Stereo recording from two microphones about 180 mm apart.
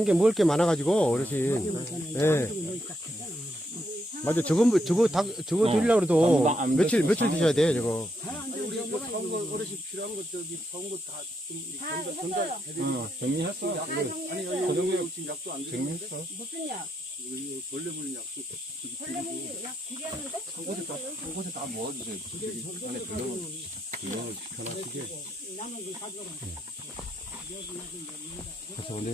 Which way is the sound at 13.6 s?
65° right (ahead or behind).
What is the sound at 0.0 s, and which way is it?
Speech, 5° right (ahead or behind).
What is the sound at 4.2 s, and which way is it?
Speech, 10° left (ahead or behind).